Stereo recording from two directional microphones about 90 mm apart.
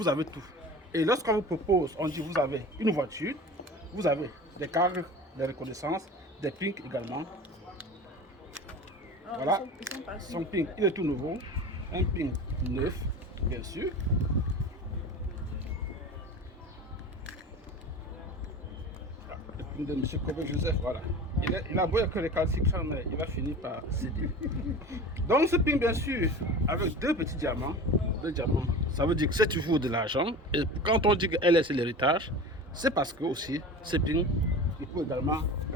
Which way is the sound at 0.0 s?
50° right (ahead or behind).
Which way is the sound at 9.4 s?
40° right (ahead or behind).